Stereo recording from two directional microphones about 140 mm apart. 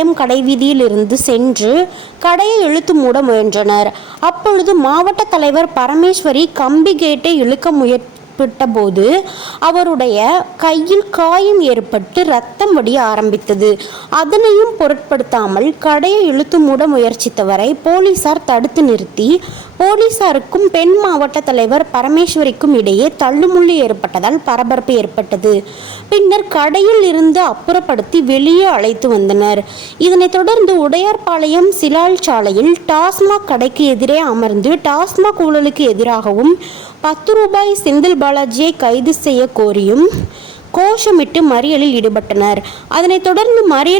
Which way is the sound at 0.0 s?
40° right (ahead or behind).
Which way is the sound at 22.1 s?
30° right (ahead or behind).